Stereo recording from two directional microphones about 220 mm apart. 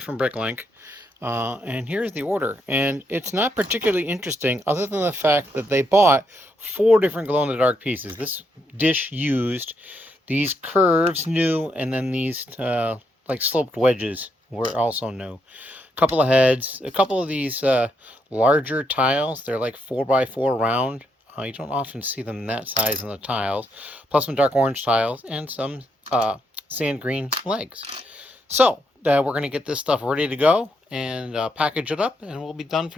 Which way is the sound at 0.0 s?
5° right (ahead or behind).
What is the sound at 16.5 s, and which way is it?
Coin, 5° right (ahead or behind).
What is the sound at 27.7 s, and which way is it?
Speech, 5° right (ahead or behind).